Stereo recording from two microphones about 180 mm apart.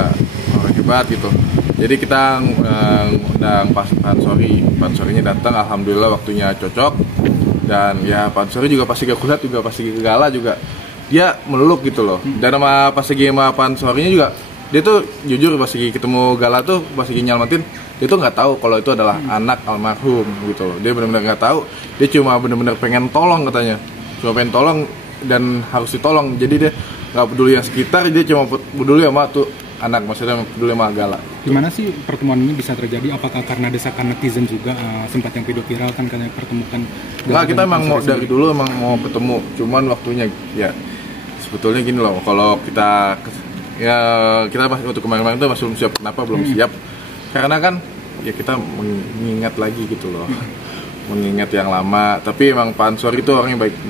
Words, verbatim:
orang hebat gitu. Jadi kita undang Pak Ansori, Pak Ansorinya datang, alhamdulillah waktunya cocok. Dan ya Pak Ansori juga pasti Gakulat juga pasti Gala juga dia meluk gitu loh. Dan sama pas lagi sama Pak Ansorinya juga dia tuh jujur pas lagi ketemu Gala tuh pas lagi nyelamatin, dia tuh nggak tahu kalau itu adalah hmm. anak almarhum gitu loh. Dia benar-benar nggak tahu, dia cuma benar-benar pengen tolong katanya, cuma pengen tolong dan harus ditolong. Jadi dia nggak peduli yang sekitar, dia cuma peduli sama tuh anak, maksudnya peduli sama Gala. Gimana sih pertemuan ini bisa terjadi? Apakah karena desakan netizen juga uh, sempat yang video viral kan katanya pertemukan? Enggak, kita emang mau dari dulu emang mau ketemu, cuman waktunya ya sebetulnya gini loh, kalau kita ya kita masih untuk kemarin-kemarin itu masih belum siap. Kenapa belum hmm. siap? Karena kan ya kita mengingat lagi gitu loh, mengingat yang lama. Tapi emang Pak Ansori itu orang yang baik.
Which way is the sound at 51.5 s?
10° left (ahead or behind).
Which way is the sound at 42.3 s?
10° left (ahead or behind).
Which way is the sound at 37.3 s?
30° left (ahead or behind).